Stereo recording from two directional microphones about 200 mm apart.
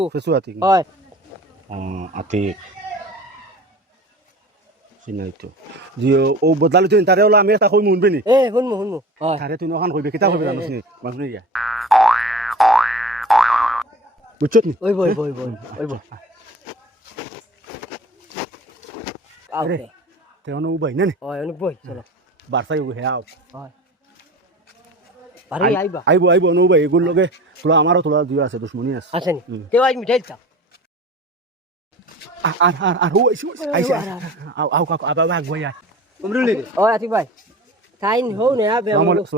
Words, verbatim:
sesuatu. Oi. Oh, atik. Sini itu. Dia oh betul itu entar olah আমি এটা কই মুনবে নি এ শুনমু শুনমু হয় তারে তুই নখান কইবে কিতা কইবে জানোস নি মানুষ ইয়া বুঝছত নি ওই বই বই বই ওই বই আরে তে অন উবাই না নি হয় অন বই চলো বারসাই হে আও হয় আরে আইবা আইবো আইবো অন উবাই এগুলো লগে তোলা আমারও তোলা দুই আছে দুশমনি আছে আছে নি কেউ আই মিঠাই চা আর আর আর ওই আইসা আও আও কাকু আবা ভাগ বইয়া আমরুলি ওই আতি ভাই টাইম হও না আবে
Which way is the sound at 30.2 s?
50° left (ahead or behind).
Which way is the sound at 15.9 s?
45° right (ahead or behind).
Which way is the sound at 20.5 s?
65° right (ahead or behind).